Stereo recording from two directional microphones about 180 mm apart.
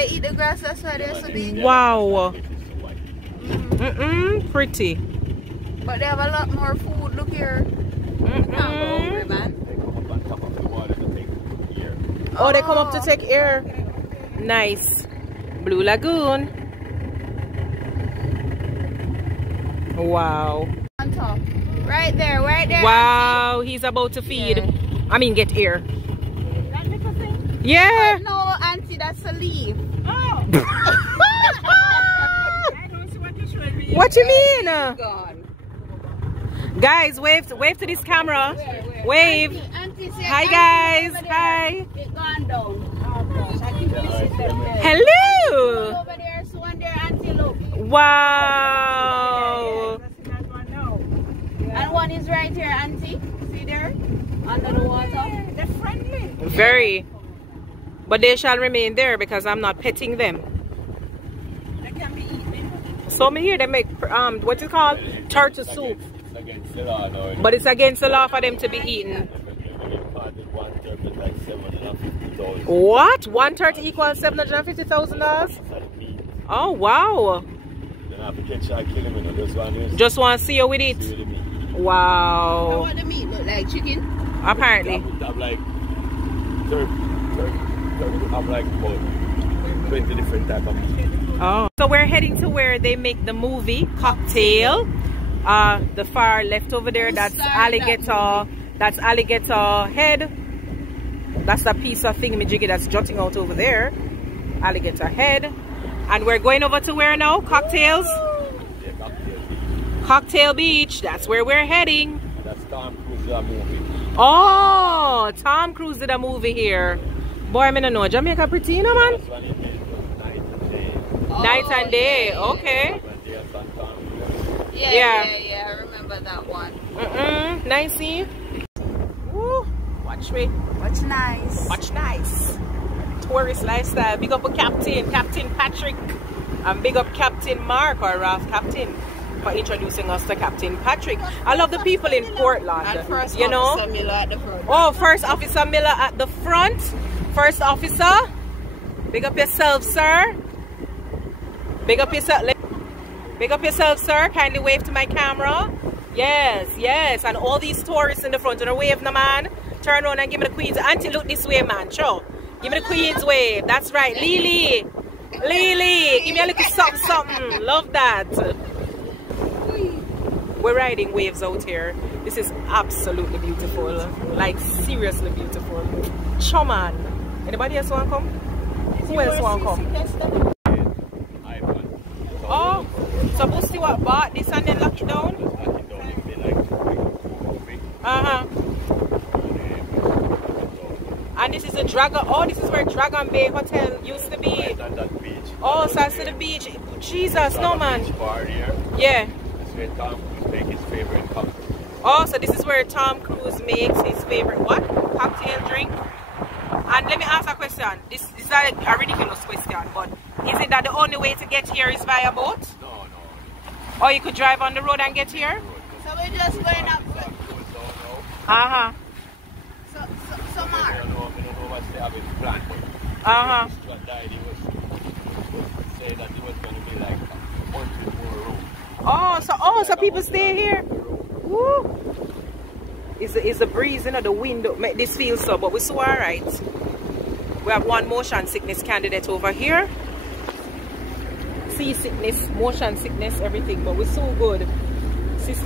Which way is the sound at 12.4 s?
20° right (ahead or behind).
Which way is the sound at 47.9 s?
10° left (ahead or behind).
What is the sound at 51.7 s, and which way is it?
Vehicle, 60° left (ahead or behind).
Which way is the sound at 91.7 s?
10° left (ahead or behind).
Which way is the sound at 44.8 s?
Centre (ahead or behind).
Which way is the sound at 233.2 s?
15° right (ahead or behind).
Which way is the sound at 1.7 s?
5° right (ahead or behind).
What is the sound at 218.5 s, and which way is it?
Speech, 15° right (ahead or behind).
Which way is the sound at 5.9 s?
20° left (ahead or behind).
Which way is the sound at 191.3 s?
5° right (ahead or behind).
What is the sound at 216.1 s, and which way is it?
Speech, 40° left (ahead or behind).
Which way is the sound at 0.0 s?
25° left (ahead or behind).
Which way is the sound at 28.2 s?
25° left (ahead or behind).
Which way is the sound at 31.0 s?
25° left (ahead or behind).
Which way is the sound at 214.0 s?
5° right (ahead or behind).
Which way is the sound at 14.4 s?
10° right (ahead or behind).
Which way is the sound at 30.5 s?
15° left (ahead or behind).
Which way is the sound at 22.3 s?
20° left (ahead or behind).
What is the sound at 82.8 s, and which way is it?
Speech, 55° left (ahead or behind).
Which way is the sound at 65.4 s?
20° right (ahead or behind).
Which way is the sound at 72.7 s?
Centre (ahead or behind).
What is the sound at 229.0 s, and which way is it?
Speech, 20° right (ahead or behind).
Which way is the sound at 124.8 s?
30° left (ahead or behind).